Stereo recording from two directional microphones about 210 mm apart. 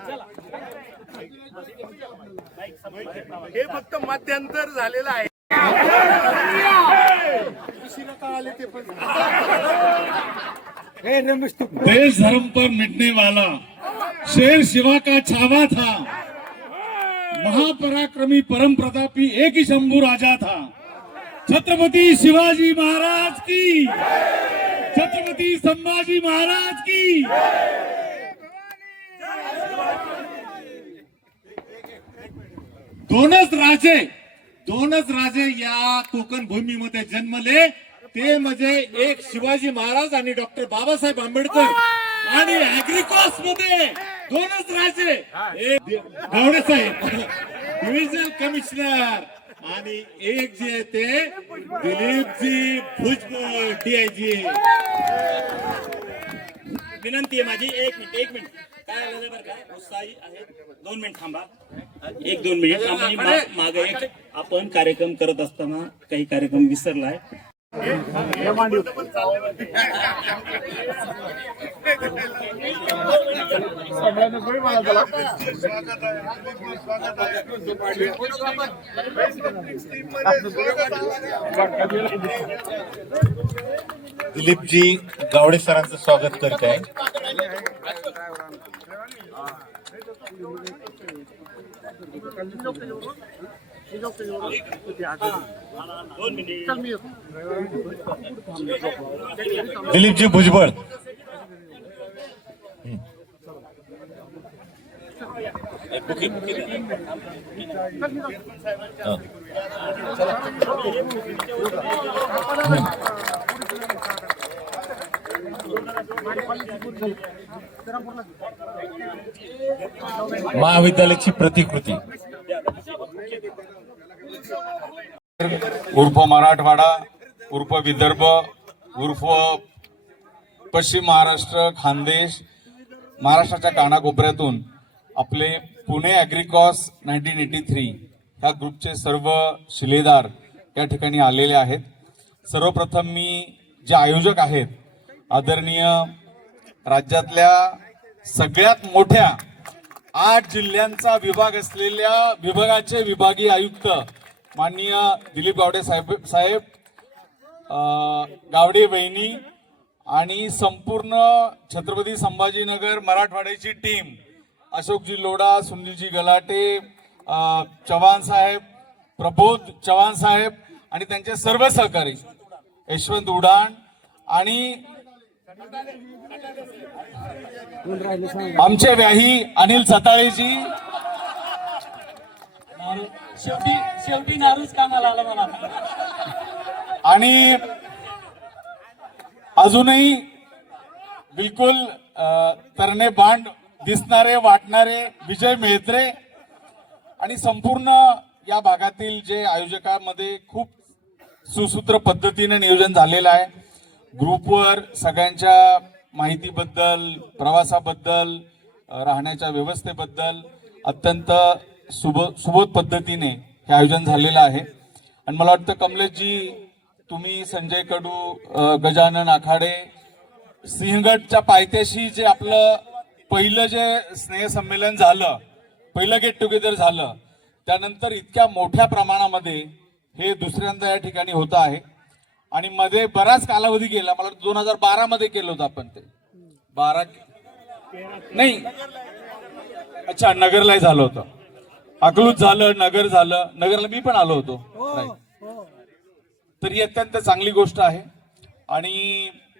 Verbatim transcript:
हे फक्त मध्यंतर झालेलं आहे. देश धर्म पर मिटने वाला शेर शिवा का छावा था, महापराक्रमी परम प्रतापी एक ही शंभू राजा था। छत्रपति शिवाजी महाराज की, छत्रपति संभाजी महाराज की। दोनच राजे दोनच राजे या कोकण भूमीमध्ये जन्मले, ते म्हणजे एक शिवाजी महाराज आणि डॉक्टर बाबासाहेब आंबेडकर। आणि ऍग्रिकॉस मध्ये दोनच राजे, एक गावडे साहेब डिव्हिजनल कमिशनर आणि एक जे ते दिलीपजी भुजबळ डीआयजी। विनंती आहे माझी, एक मिनिट एक मिनिट काय आलं बरं का, उत्साही आहे, दोन मिनिट थांबा, एक दोन मिनिट थांबा। मागे एक आपण कार्यक्रम करत असताना काही कार्यक्रम विसरलाय। दिलीपजी गावडे सरांचं स्वागत करत आहे। दिलीपजी भुजबळ महाविद्यालयाची प्रतिकृती उर्फ मराठवाडा उर्फ विदर्भ उर्फ पश्चिम महाराष्ट्र खानदेश महाराष्ट्राच्या कानाकोपऱ्यातून आपले पुणे ॲग्रिकॉस नाईन्टीन एटी थ्री ह्या ग्रुपचे सर्व शिलेदार या ठिकाणी आलेले आहेत। सर्वप्रथम मी जे आयोजक आहेत आदरणीय राज्यातल्या सगळ्यात मोठ्या आठ जिल्ह्यांचा विभाग असलेल्या विभागाचे विभागीय आयुक्त माननीय दिलीप गावडे साहेब साहेब गावडे बहिणी आणि संपूर्ण छत्रपती संभाजीनगर मराठवाड्याची टीम, अशोकजी लोढा, सुनीलजी गलाटे, चव्हाण साहेब, प्रबोध चव्हाण साहेब आणि त्यांचे सर्व सहकारी, यशवंत उडाण आणि आमचे व्याही अनिल सताळेजी। शेवटी शेवटी नारूच कानाला आला मला। आणि अजूनही बिलकुल तरणे बांड दिसणारे वाटणारे विजय मेहत्रे आणि संपूर्ण या भागातील जे आयोजकांमध्ये खूप सुसूत्र पद्धतीने नियोजन झालेलं आहे। ग्रुपवर सगळ्यांच्या माहितीबद्दल, प्रवासाबद्दल, राहण्याच्या व्यवस्थेबद्दल अत्यंत सुबोध पद्धतीने हे आयोजन झालेलं आहे। आणि मला वाटतं कमलेशजी, तुम्ही संजय कडू, गजानन आखाडे, सिंहगडच्या पायथ्याशी जे आपलं पहिलं जे स्नेहसंमेलन झालं, पहिलं गेट टुगेदर झालं, त्यानंतर इतक्या मोठ्या प्रमाणामध्ये हे दुसऱ्यांदा या ठिकाणी होतं आहे। आणि मध्ये बराच कालावधी गेला, मला दोन हजार बारा मध्ये केलं होतं आपण, ते बारा नाही अच्छा नगरलाही झालं होतं, अकलूज झालं, नगर झालं, नगरला मी पण आलो होतो। तर ही अत्यंत चांगली गोष्ट आहे। आणि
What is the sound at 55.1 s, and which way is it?
Speech, 10° right (ahead or behind).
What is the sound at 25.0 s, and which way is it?
A man's voice, 50° right (ahead or behind).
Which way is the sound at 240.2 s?
25° right (ahead or behind).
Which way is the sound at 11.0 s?
45° left (ahead or behind).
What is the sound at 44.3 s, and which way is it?
A man's voice, 55° right (ahead or behind).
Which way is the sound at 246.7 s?
30° right (ahead or behind).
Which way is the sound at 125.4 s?
15° right (ahead or behind).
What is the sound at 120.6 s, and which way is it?
A man's voice, 20° right (ahead or behind).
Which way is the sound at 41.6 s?
Centre (ahead or behind).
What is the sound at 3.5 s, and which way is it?
Speech, 5° right (ahead or behind).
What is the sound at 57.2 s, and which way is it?
A man's voice, 55° right (ahead or behind).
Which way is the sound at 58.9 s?
55° right (ahead or behind).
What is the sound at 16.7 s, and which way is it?
Speech, 35° right (ahead or behind).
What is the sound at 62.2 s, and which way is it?
A man's voice, 55° right (ahead or behind).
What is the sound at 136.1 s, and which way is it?
Speech, 20° right (ahead or behind).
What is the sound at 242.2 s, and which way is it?
A man's voice, 30° right (ahead or behind).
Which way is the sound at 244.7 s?
30° left (ahead or behind).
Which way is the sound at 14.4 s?
50° right (ahead or behind).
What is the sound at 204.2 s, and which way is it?
Speech, 20° right (ahead or behind).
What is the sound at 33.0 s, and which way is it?
A man's voice, 50° right (ahead or behind).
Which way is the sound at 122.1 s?
10° left (ahead or behind).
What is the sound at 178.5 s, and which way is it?
A man's voice, 20° right (ahead or behind).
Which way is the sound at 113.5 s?
5° left (ahead or behind).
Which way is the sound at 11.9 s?
50° right (ahead or behind).